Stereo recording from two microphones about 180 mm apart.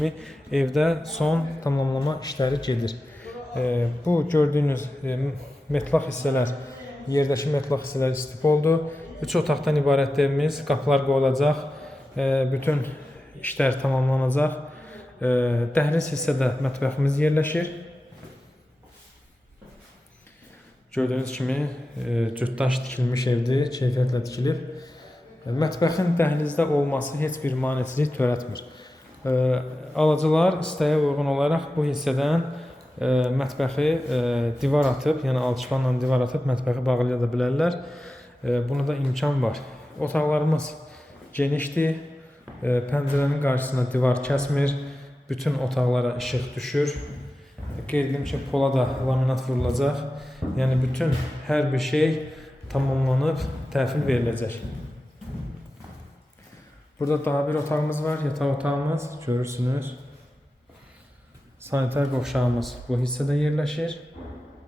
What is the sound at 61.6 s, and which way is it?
Speech, 15° right (ahead or behind).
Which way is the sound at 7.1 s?
20° left (ahead or behind).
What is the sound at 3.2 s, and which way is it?
A man's voice, 10° left (ahead or behind).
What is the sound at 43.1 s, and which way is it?
A man's voice, 10° left (ahead or behind).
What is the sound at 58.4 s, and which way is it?
Speech, 5° right (ahead or behind).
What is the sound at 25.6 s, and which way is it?
Speech, 20° left (ahead or behind).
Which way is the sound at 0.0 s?
Centre (ahead or behind).